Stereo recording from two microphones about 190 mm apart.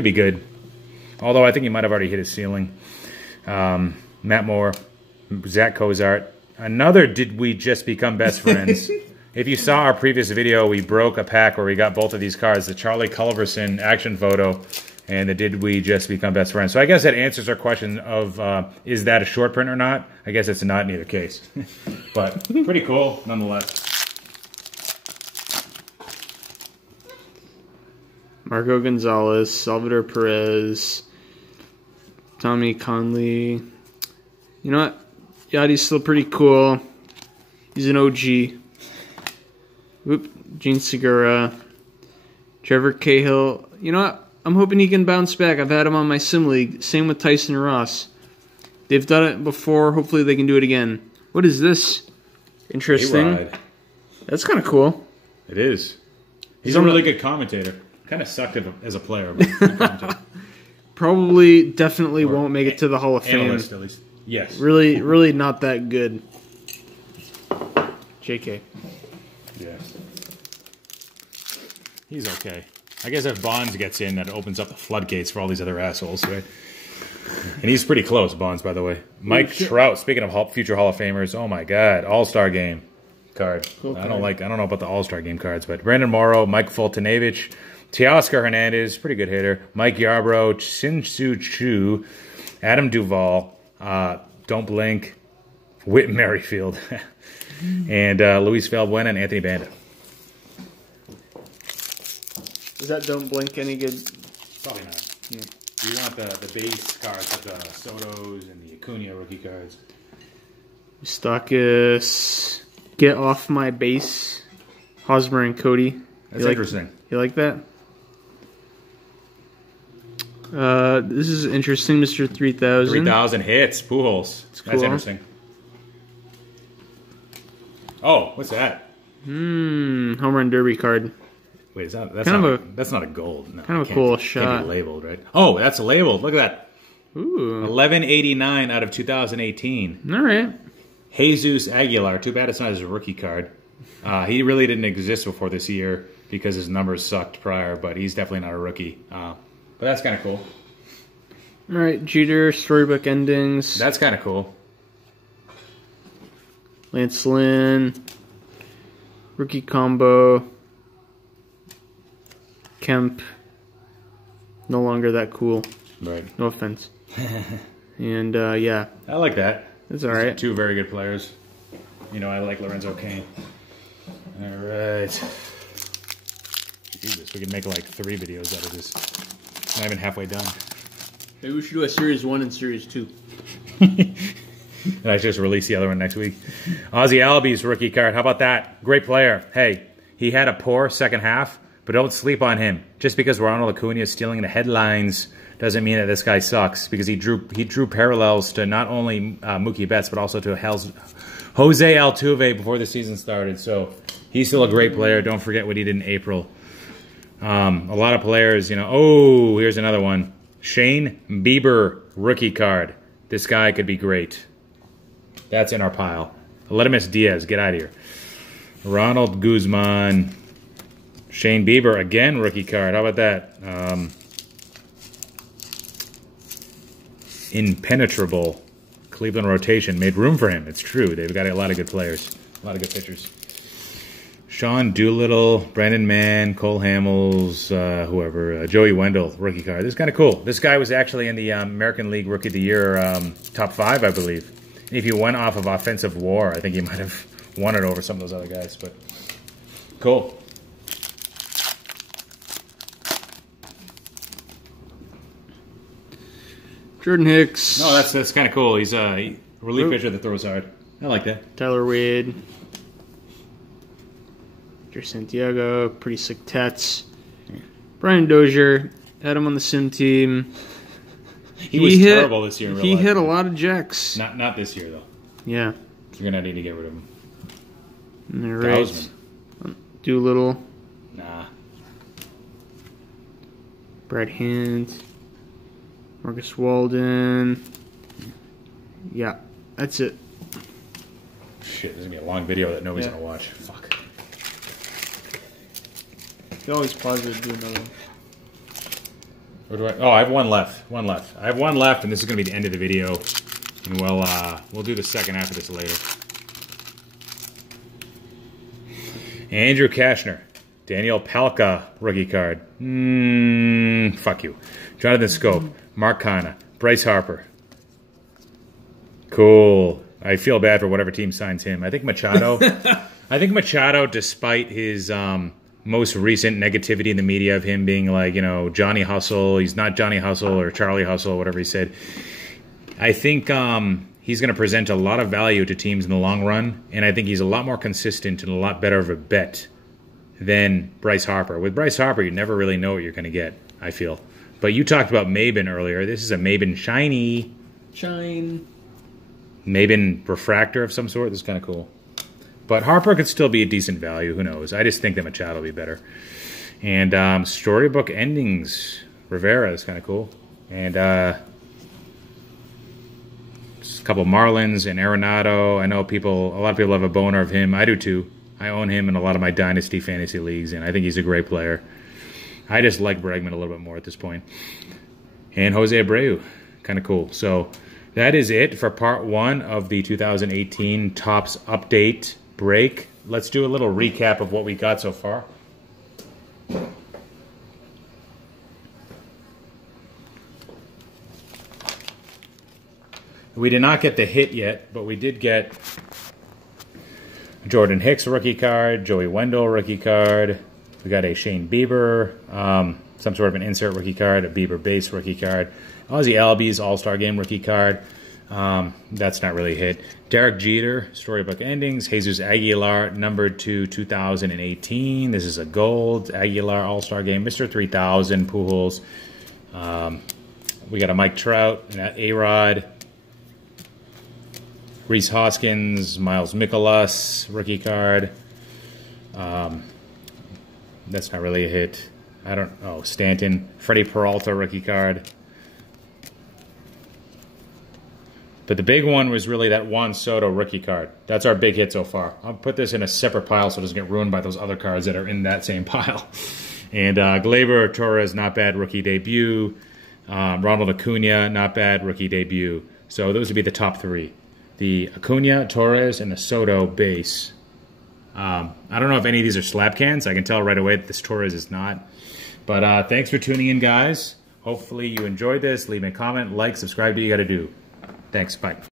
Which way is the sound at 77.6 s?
10° right (ahead or behind).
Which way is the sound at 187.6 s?
10° right (ahead or behind).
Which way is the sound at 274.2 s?
40° right (ahead or behind).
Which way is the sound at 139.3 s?
5° left (ahead or behind).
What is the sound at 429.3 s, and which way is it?
Speech, 20° right (ahead or behind).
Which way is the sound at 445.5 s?
45° right (ahead or behind).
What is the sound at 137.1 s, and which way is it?
Speech, 5° right (ahead or behind).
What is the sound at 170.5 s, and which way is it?
Speech, 30° right (ahead or behind).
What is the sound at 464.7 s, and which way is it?
Speech, 10° right (ahead or behind).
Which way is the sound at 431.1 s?
20° right (ahead or behind).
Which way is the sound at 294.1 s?
50° right (ahead or behind).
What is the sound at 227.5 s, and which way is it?
Speech, 10° right (ahead or behind).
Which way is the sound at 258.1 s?
35° right (ahead or behind).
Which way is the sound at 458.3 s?
20° right (ahead or behind).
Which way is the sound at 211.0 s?
10° right (ahead or behind).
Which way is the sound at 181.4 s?
35° left (ahead or behind).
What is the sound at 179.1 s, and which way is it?
Crumpling, centre (ahead or behind).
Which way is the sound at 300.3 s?
15° right (ahead or behind).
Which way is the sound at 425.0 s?
20° right (ahead or behind).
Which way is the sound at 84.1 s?
15° right (ahead or behind).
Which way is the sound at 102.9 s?
20° left (ahead or behind).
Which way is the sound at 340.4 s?
5° right (ahead or behind).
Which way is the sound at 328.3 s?
5° right (ahead or behind).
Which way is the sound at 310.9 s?
10° right (ahead or behind).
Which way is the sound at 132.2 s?
5° right (ahead or behind).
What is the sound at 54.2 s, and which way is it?
Speech, centre (ahead or behind).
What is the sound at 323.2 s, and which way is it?
Speech, 15° right (ahead or behind).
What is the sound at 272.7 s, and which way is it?
Speech, centre (ahead or behind).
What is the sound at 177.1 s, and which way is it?
Speech, centre (ahead or behind).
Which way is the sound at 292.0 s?
30° right (ahead or behind).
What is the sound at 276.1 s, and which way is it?
Speech, 35° right (ahead or behind).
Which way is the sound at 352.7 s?
15° right (ahead or behind).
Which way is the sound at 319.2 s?
10° right (ahead or behind).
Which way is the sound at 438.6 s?
25° right (ahead or behind).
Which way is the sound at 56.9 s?
35° right (ahead or behind).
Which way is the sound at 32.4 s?
5° right (ahead or behind).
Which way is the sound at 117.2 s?
5° right (ahead or behind).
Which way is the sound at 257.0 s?
5° right (ahead or behind).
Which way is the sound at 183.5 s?
10° right (ahead or behind).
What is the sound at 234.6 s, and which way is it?
Speech, 10° right (ahead or behind).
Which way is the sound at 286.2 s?
10° right (ahead or behind).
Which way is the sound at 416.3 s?
20° right (ahead or behind).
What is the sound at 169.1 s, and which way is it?
Speech, 30° right (ahead or behind).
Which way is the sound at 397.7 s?
15° right (ahead or behind).